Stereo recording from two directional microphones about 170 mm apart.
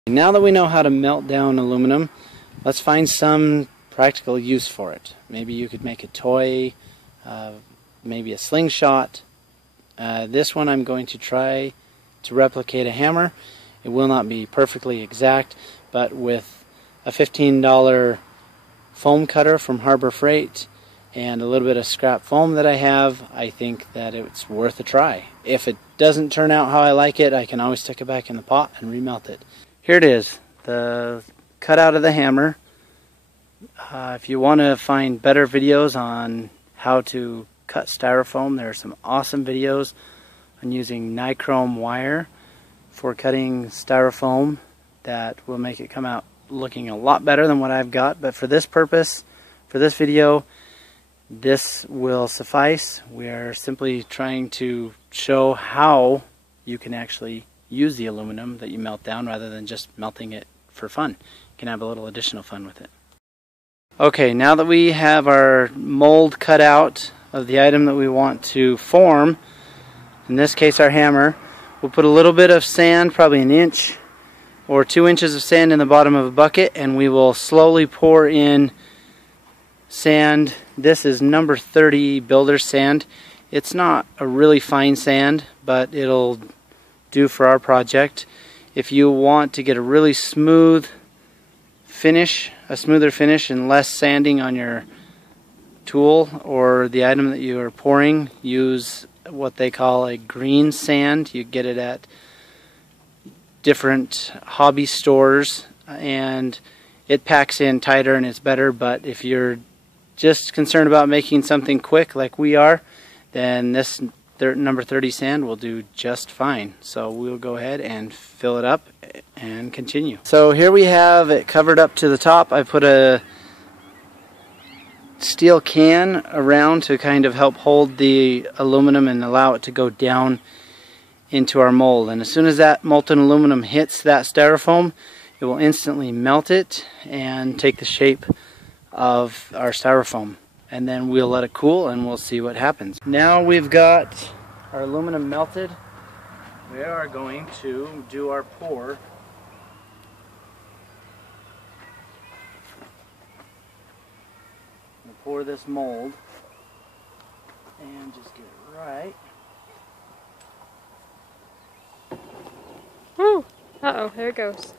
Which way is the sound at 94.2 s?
Centre (ahead or behind).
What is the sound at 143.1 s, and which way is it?
Speech, 55° right (ahead or behind).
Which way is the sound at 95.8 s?
5° left (ahead or behind).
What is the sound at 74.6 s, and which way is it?
Speech, centre (ahead or behind).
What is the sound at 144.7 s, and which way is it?
Speech, 20° right (ahead or behind).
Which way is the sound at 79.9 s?
Centre (ahead or behind).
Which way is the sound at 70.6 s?
10° left (ahead or behind).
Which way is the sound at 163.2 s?
10° left (ahead or behind).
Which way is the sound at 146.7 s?
Centre (ahead or behind).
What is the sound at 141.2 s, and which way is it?
Speech, 5° right (ahead or behind).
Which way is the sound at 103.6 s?
Centre (ahead or behind).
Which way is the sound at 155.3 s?
10° left (ahead or behind).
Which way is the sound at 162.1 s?
Centre (ahead or behind).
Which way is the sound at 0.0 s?
35° right (ahead or behind).